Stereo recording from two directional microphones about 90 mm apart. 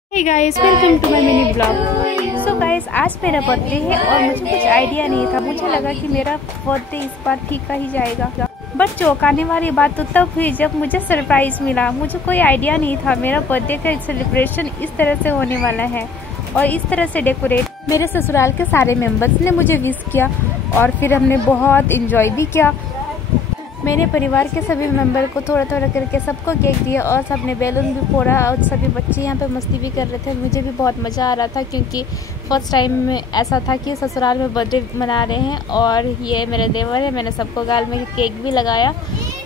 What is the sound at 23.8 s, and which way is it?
A woman's voice, 30° left (ahead or behind).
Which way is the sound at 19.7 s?
25° left (ahead or behind).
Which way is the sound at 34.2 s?
50° left (ahead or behind).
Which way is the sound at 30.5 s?
35° left (ahead or behind).